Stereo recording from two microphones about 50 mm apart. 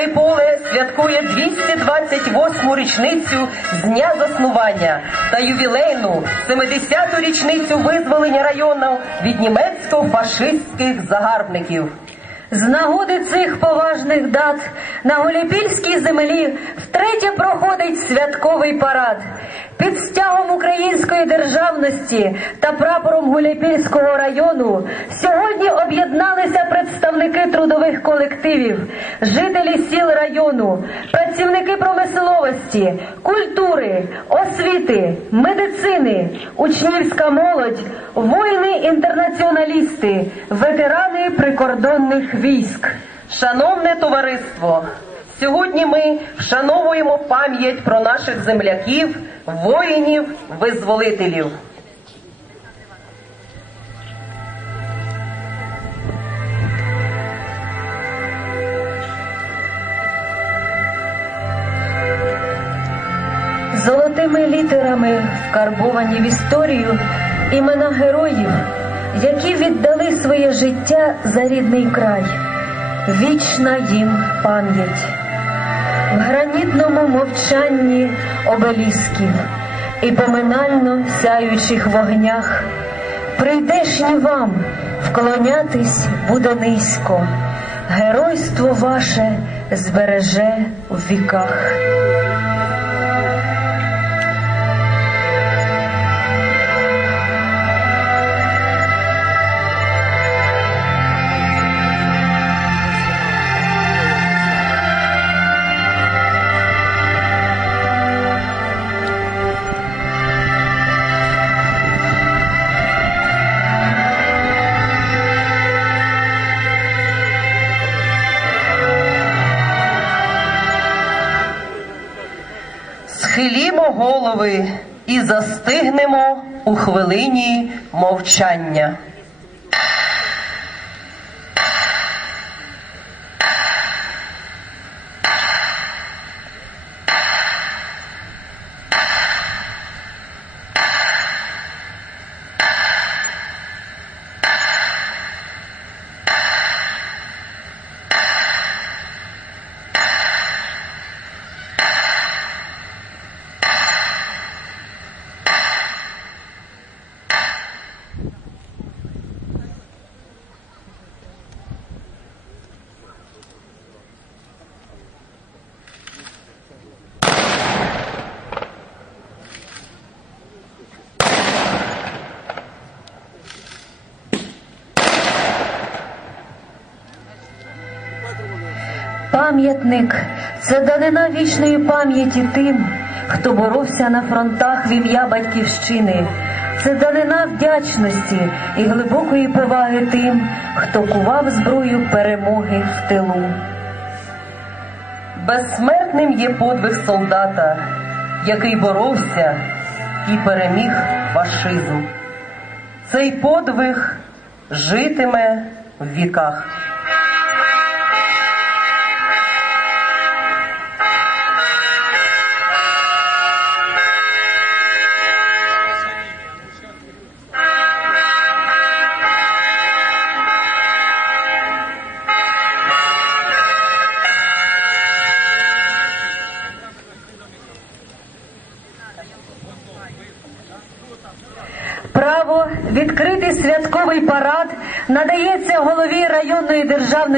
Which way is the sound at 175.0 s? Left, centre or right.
Centre.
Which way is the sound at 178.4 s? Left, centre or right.
Centre.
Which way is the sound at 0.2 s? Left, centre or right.
Right.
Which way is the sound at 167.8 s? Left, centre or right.
Centre.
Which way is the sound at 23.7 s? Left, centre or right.
Right.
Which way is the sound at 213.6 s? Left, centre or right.
Right.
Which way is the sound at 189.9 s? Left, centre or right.
Right.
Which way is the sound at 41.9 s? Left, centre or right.
Right.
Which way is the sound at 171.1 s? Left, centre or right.
Right.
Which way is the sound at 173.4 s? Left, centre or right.
Centre.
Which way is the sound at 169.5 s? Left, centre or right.
Right.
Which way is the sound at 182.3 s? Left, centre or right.
Right.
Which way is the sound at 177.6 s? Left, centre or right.
Centre.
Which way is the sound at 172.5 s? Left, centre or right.
Left.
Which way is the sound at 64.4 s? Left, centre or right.
Right.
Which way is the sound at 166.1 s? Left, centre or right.
Right.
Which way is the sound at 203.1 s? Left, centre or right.
Right.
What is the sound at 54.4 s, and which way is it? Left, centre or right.
Music, right.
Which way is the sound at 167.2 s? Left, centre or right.
Right.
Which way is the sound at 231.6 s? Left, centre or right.
Right.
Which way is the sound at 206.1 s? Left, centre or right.
Right.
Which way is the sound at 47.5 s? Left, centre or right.
Right.